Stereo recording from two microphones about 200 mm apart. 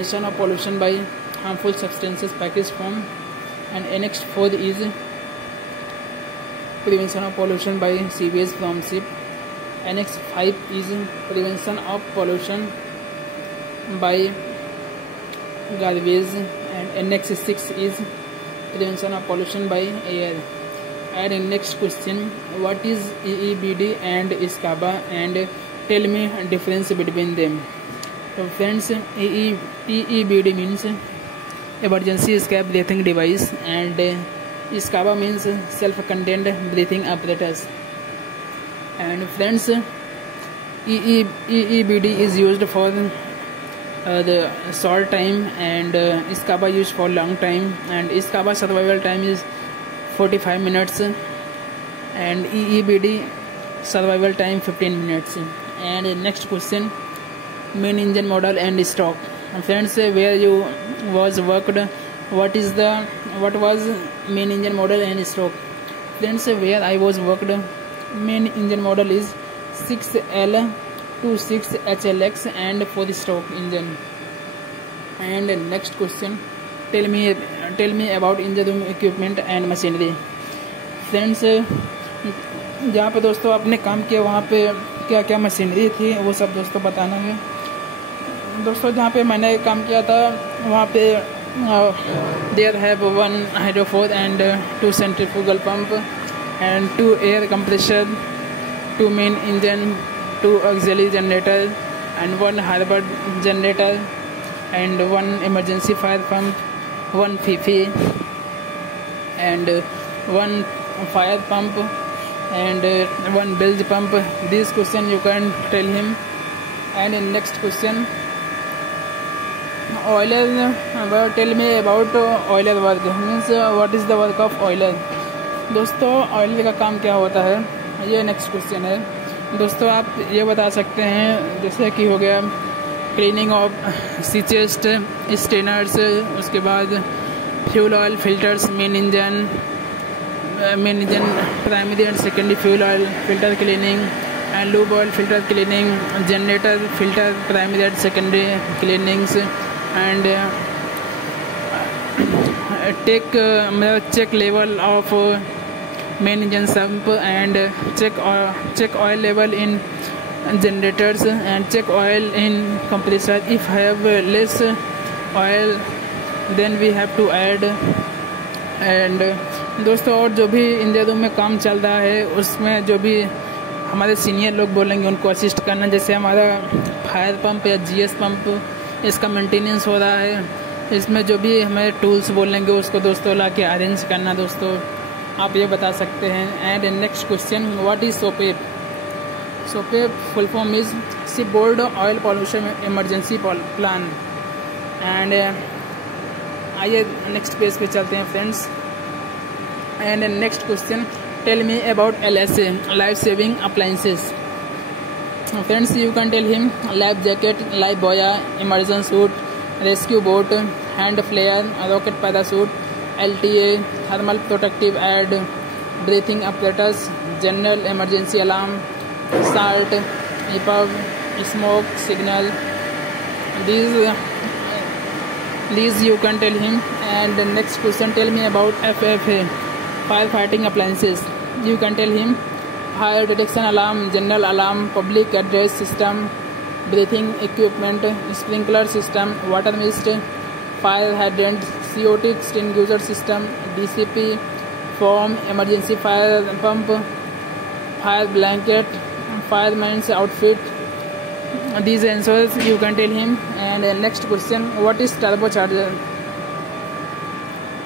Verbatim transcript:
of pollution by harmful substances package form, and annexed fourth is prevention of pollution by sewage from ship. Annex five is prevention of pollution by garbage, and Annex six is prevention of pollution by air. And next question, what is E E B D and SCABA, and tell me difference between them. So friends, E E B D means emergency escape breathing device, and SCABA means self-contained breathing apparatus. And friends, E E B D is used for uh, the short time, and uh, SCABA used for long time, and SCABA survival time is forty-five minutes, and E E B D survival time fifteen minutes. And next question, main engine model and stock. Friends, where you was worked, what is the what was main engine model and stock? Friends, where I was worked, main engine model is six L twenty-six H L X and for the stock engine. And next question, tell me tell me about engine room equipment and machinery. Friends, जहाँ पे दोस्तों आपने काम किया वहाँ पे क्या क्या मशीनरी थी वो सब दोस्तों बताना है। दोस्तों जहाँ पे मैंने काम किया था वहाँ पे there have one हाइड्रोफोर and to centrifugal pump and to air compressor, to main engine, to auxiliary generator and one harbour generator and one emergency fire pump, one Phi Phi and one fire pump and uh, one bilge pump. This question you can tell him. And in next question, oiler, uh, tell me about uh, oiler work. Means uh, what is the work of oiler. दोस्तों oiler का काम क्या होता है, ये next question है। दोस्तों आप ये बता सकते हैं, जैसे कि हो गया cleaning of C chest strainers, उसके बाद fuel oil filters, main engine main engine primary and secondary fuel oil filter cleaning and lube oil filter cleaning, generator filter primary and secondary क्लीनिंग्स and take मतलब check level of main engine sump and check check oil level in generators and check oil in compressor. If have less oil then we have to add. and दोस्तों और जो भी engine room में काम चल रहा है उसमें जो भी हमारे सीनियर लोग बोलेंगे उनको असिस्ट करना। जैसे हमारा फायर पंप या जीएस पंप, इसका मेंटेनेंस हो रहा है, इसमें जो भी हमें टूल्स बोलेंगे उसको दोस्तों ला के अरेंज करना। दोस्तों आप ये बता सकते हैं। And next question, what is सोपेप? सोपेप full form is शिपबोर्ड oil pollution emergency plan. And आइए नेक्स्ट पेज पे चलते हैं friends. And next question, tell me about L S A life saving appliances. Friends you can tell him life jacket, life बॉया, immersion suit, rescue boat, hand flare, rocket parachute, L T A, thermal protective add, breathing apparatus, general emergency alarm, salt, ईपव, smoke signal. these these you can tell him. And the next question, tell me about F F A, firefighting appliances. You can tell him fire detection alarm, general alarm, public address system, breathing equipment, sprinkler system, water mist, fire hydrant, C O T extinguisher system, D C P, foam, emergency fire pump, fire blanket, fireman's outfit. These answers you can tell him. And next question, what is turbocharger?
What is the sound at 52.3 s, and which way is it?
Speech, 40° right (ahead or behind).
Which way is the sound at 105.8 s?
45° right (ahead or behind).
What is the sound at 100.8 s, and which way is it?
Speech, 40° right (ahead or behind).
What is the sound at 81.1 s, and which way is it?
Speech, 35° right (ahead or behind).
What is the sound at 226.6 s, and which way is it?
Speech, 20° right (ahead or behind).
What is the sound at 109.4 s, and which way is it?
Speech, 40° right (ahead or behind).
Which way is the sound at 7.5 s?
25° right (ahead or behind).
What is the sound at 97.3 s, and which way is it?
Speech, 40° right (ahead or behind).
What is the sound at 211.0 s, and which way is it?
Speech, 20° right (ahead or behind).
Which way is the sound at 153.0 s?
45° right (ahead or behind).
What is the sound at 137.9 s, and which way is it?
Speech, 50° right (ahead or behind).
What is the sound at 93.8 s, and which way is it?
Speech, 45° right (ahead or behind).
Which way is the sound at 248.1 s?
25° right (ahead or behind).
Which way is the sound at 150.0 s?
40° right (ahead or behind).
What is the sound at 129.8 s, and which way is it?
Speech, 45° right (ahead or behind).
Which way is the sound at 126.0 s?
30° right (ahead or behind).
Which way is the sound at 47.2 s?
35° right (ahead or behind).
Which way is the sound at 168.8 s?
45° right (ahead or behind).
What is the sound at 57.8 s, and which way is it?
Speech, 35° right (ahead or behind).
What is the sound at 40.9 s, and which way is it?
Speech, 45° right (ahead or behind).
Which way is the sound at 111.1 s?
35° right (ahead or behind).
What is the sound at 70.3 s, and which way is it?
Speech, 30° right (ahead or behind).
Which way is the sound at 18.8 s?
25° right (ahead or behind).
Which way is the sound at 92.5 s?
45° right (ahead or behind).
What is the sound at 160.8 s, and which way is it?
Speech, 45° right (ahead or behind).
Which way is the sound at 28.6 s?
30° right (ahead or behind).